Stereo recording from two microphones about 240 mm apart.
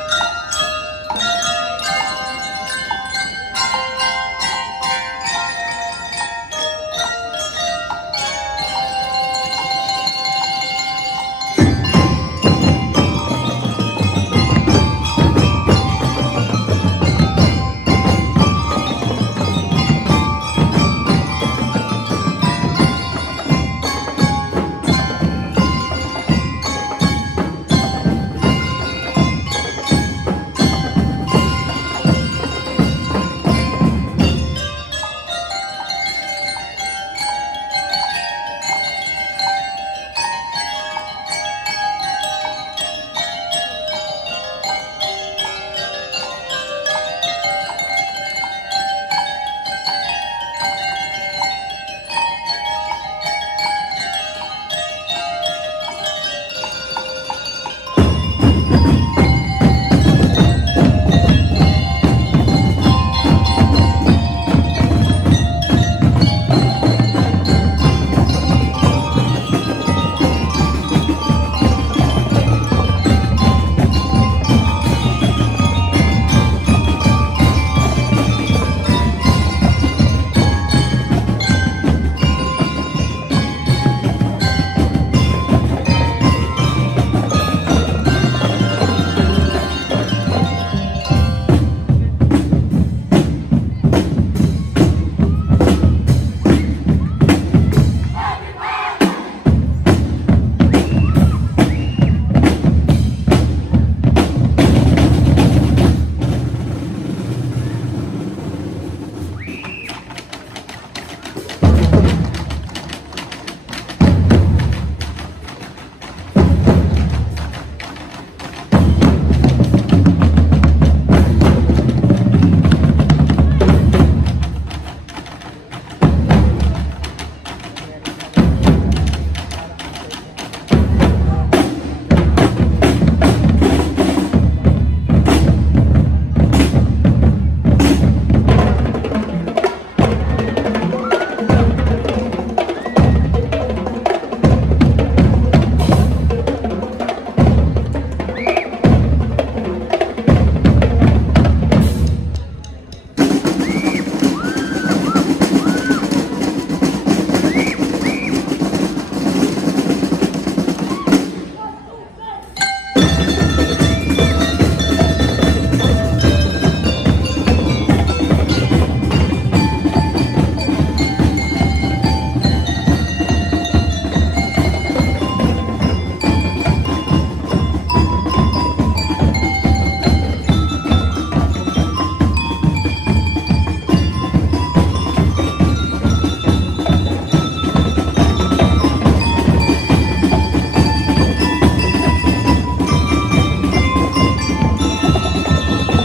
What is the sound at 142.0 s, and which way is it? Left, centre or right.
Music, centre.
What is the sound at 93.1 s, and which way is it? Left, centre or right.
Music, centre.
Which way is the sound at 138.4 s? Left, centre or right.
Centre.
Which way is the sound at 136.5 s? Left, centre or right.
Centre.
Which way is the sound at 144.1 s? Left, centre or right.
Centre.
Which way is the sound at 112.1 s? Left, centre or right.
Centre.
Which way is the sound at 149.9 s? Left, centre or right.
Centre.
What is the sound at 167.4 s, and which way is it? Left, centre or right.
Music, centre.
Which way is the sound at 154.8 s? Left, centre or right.
Centre.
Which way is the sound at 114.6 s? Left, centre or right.
Centre.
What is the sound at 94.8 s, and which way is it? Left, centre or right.
Music, centre.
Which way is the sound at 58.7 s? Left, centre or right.
Centre.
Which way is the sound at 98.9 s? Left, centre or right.
Centre.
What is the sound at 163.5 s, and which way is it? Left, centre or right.
Music, centre.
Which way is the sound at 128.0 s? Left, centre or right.
Centre.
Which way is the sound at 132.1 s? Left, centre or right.
Centre.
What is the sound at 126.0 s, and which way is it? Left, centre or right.
Music, centre.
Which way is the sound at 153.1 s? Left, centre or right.
Centre.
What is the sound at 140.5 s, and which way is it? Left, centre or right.
Percussion, centre.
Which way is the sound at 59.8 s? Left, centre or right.
Centre.